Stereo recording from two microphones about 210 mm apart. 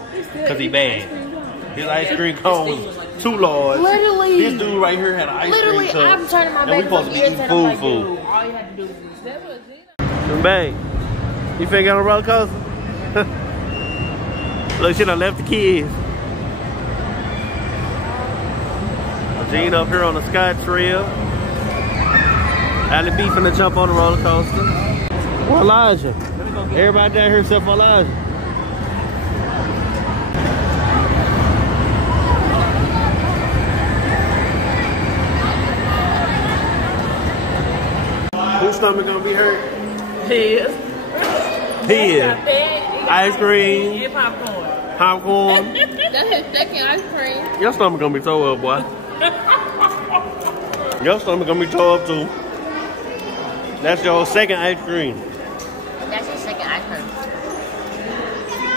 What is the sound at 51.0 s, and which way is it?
Speech, 5° left (ahead or behind).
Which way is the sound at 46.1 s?
50° right (ahead or behind).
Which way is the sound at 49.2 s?
35° left (ahead or behind).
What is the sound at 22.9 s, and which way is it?
Speech, 10° left (ahead or behind).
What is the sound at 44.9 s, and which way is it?
Speech, 10° left (ahead or behind).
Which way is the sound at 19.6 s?
10° left (ahead or behind).